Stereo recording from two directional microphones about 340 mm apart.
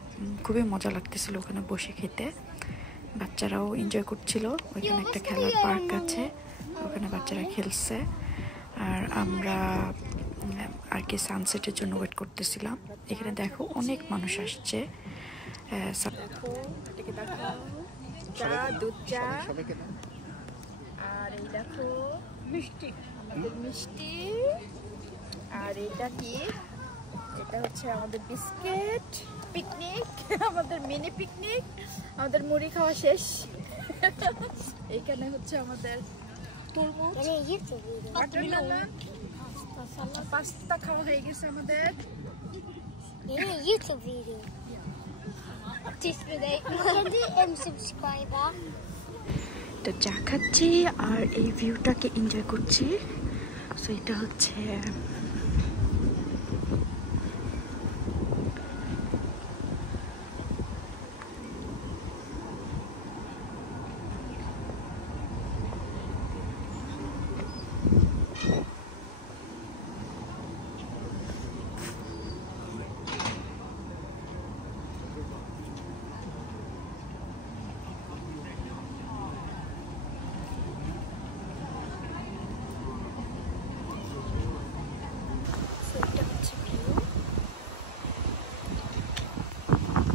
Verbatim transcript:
খুবই মজা লাগতেছিল ওখানে বসে খেতে। বাচ্চারাও এনজয় করছিল। ওইখানে একটা খেলার পার্ক আছে, ওখানে বাচ্চারা খেলছে। আর আমরা আর কি সানসেটের জন্য ওয়েট করতেছিলাম। এখানে দেখো অনেক মানুষ আসছে। আর এই দেখো মিষ্টি, আমাদের মিষ্টি। আর এটা কি? এটা হচ্ছে আমাদের বিস্কিট। পিকনিক, আমাদের মিনি পিকনিক। আমাদের মুড়ি খাওয়া শেষ। এখানে হচ্ছে আমাদের তরমুজ, পাস্তা খাওয়া হয়ে গেছে আমাদের। YouTube video. তো চা খাচ্ছি আর এই ভিউটাকে এনজয় করছি। সো এটা হচ্ছে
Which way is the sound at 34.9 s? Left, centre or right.
Right.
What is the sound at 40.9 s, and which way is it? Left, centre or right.
Speech, right.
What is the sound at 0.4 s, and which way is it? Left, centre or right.
A woman's voice, centre.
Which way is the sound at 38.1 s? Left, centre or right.
Right.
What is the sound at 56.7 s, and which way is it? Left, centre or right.
Vehicle, left.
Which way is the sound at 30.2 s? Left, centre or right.
Centre.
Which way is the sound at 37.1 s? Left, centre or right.
Left.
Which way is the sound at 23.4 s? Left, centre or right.
Right.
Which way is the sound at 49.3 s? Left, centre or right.
Centre.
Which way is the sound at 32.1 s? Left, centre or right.
Centre.